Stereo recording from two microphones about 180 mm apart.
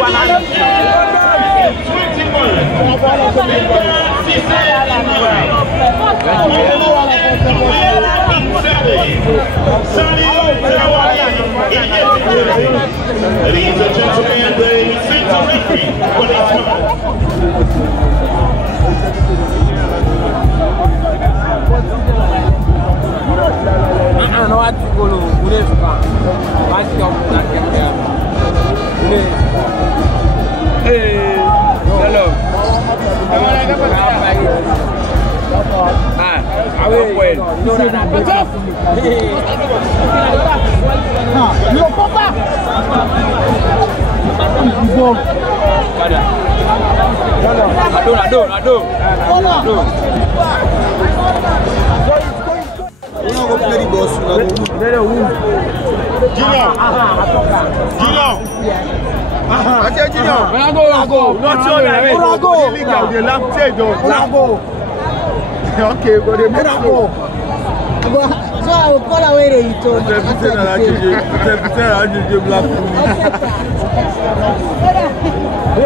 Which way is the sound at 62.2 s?
25° left (ahead or behind).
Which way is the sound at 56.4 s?
60° right (ahead or behind).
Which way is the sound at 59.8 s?
15° right (ahead or behind).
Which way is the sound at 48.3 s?
35° right (ahead or behind).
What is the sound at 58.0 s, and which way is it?
Speech, 45° right (ahead or behind).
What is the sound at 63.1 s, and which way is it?
Speech, 10° right (ahead or behind).